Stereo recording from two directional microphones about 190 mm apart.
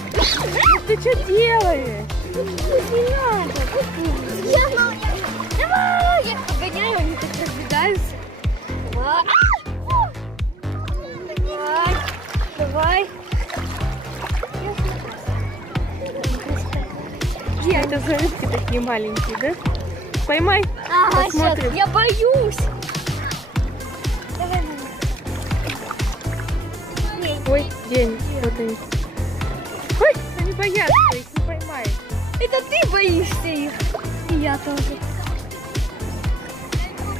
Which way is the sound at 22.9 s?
Centre (ahead or behind).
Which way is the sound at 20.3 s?
10° left (ahead or behind).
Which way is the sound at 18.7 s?
10° left (ahead or behind).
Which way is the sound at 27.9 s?
Centre (ahead or behind).